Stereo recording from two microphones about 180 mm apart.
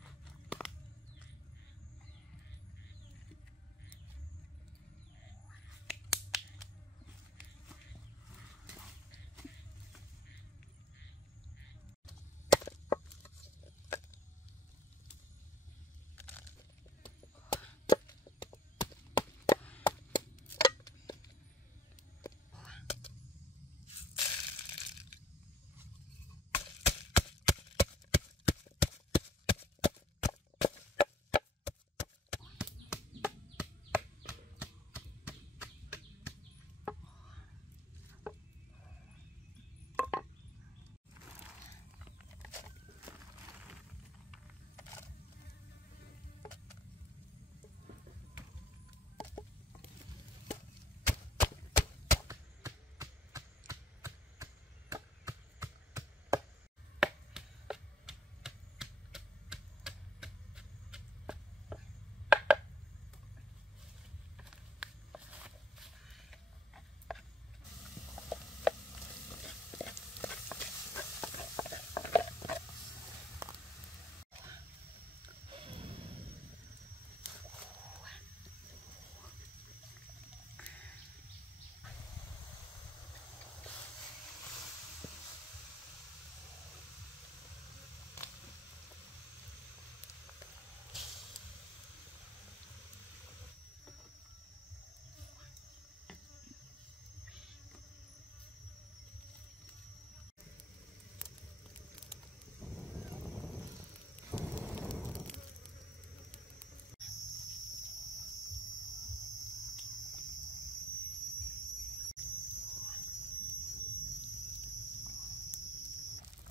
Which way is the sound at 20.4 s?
20° left (ahead or behind).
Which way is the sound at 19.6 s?
10° left (ahead or behind).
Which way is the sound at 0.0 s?
Centre (ahead or behind).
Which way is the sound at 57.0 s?
5° right (ahead or behind).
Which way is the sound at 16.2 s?
10° left (ahead or behind).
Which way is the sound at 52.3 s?
20° right (ahead or behind).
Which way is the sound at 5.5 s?
Centre (ahead or behind).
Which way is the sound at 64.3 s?
5° right (ahead or behind).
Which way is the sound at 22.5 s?
5° left (ahead or behind).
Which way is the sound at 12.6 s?
15° left (ahead or behind).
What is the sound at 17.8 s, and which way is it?
Chop, 20° left (ahead or behind).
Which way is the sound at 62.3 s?
5° right (ahead or behind).